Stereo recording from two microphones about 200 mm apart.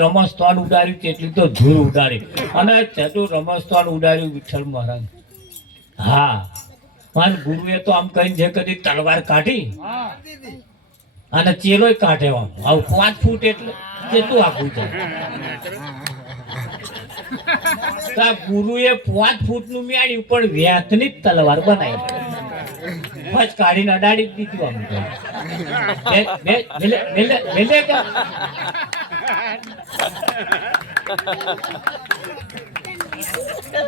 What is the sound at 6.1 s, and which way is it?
Speech, 35° left (ahead or behind).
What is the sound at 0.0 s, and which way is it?
A man's voice, 40° left (ahead or behind).